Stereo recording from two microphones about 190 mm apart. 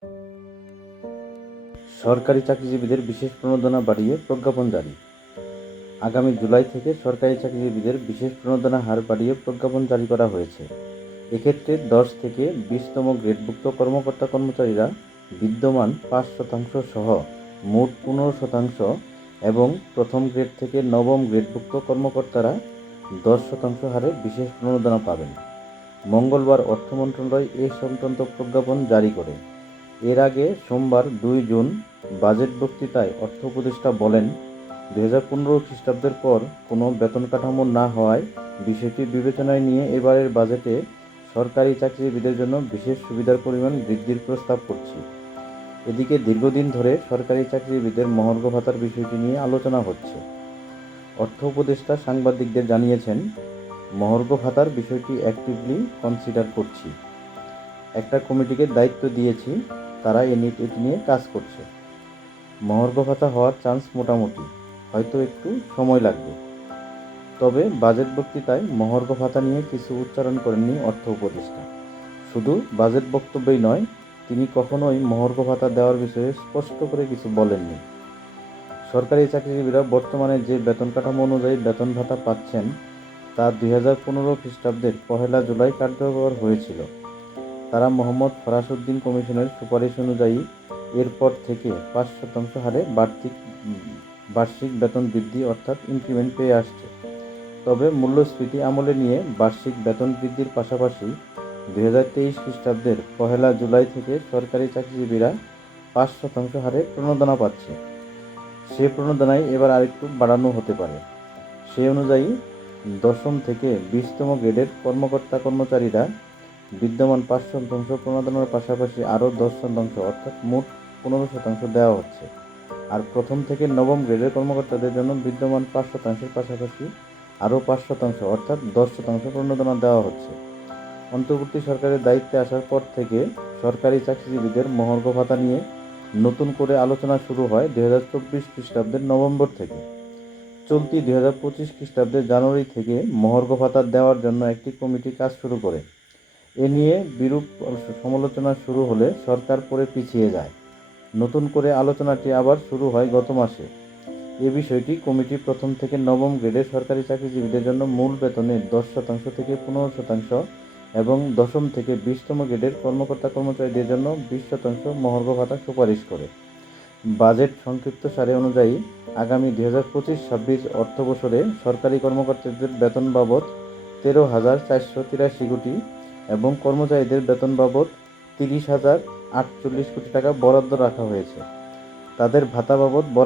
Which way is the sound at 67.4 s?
20° left (ahead or behind).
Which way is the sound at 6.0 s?
15° left (ahead or behind).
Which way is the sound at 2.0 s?
15° left (ahead or behind).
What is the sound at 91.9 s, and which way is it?
Speech, 20° left (ahead or behind).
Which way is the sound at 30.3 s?
20° left (ahead or behind).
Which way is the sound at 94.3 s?
20° left (ahead or behind).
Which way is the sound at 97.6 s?
15° left (ahead or behind).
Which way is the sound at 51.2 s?
20° left (ahead or behind).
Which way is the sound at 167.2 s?
20° left (ahead or behind).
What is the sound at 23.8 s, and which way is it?
Speech, 10° left (ahead or behind).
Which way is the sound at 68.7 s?
20° left (ahead or behind).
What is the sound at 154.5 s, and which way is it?
Speech, 20° left (ahead or behind).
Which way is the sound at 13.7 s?
20° left (ahead or behind).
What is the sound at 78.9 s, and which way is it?
Speech, 15° left (ahead or behind).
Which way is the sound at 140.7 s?
15° left (ahead or behind).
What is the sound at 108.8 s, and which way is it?
Speech, 15° left (ahead or behind).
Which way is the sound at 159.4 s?
30° left (ahead or behind).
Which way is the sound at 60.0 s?
20° left (ahead or behind).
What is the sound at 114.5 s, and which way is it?
Speech, 20° left (ahead or behind).